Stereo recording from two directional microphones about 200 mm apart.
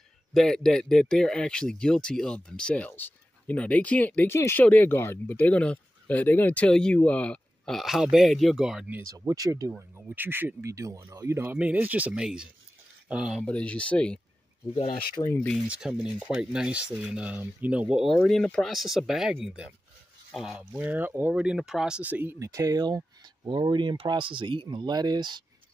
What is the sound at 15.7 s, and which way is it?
Speech, centre (ahead or behind).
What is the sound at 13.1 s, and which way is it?
Speech, 5° right (ahead or behind).